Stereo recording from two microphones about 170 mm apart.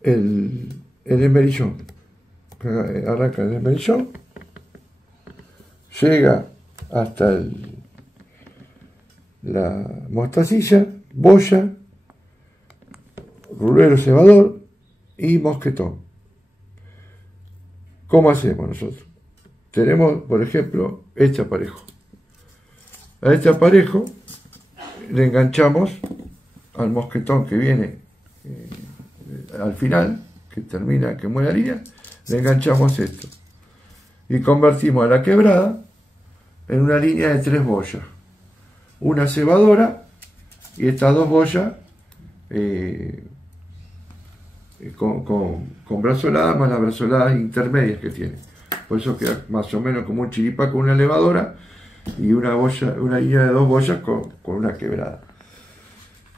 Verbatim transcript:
el, el Emery-Jones. Arranca el Emery-Jones, llega hasta el, la mostacilla, boya, rulero cebador y mosquetón. ¿Cómo hacemos nosotros? Tenemos, por ejemplo, este aparejo. A este aparejo le enganchamos al mosquetón que viene eh, al final, que termina, que mueve la línea, le enganchamos esto. Y convertimos a la quebrada en una línea de tres boyas. Una cebadora y estas dos boyas eh, con, con, con brazoladas más las brazoladas intermedias que tiene. Por eso queda más o menos como un chiripá con una elevadora y una boya, una línea de dos boyas con, con una quebrada.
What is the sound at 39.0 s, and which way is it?
Speech, 10° left (ahead or behind).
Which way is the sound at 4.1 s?
5° right (ahead or behind).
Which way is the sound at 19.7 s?
15° left (ahead or behind).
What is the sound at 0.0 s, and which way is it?
Speech, 5° left (ahead or behind).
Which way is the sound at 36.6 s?
5° left (ahead or behind).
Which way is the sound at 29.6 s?
10° left (ahead or behind).